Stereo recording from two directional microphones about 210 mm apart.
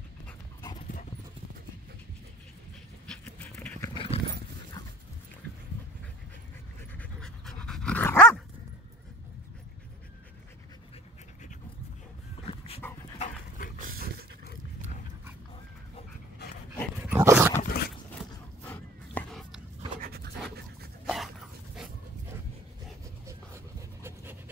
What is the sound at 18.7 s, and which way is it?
Dog, 10° left (ahead or behind).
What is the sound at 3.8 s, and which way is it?
Dog, 25° left (ahead or behind).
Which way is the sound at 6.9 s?
5° left (ahead or behind).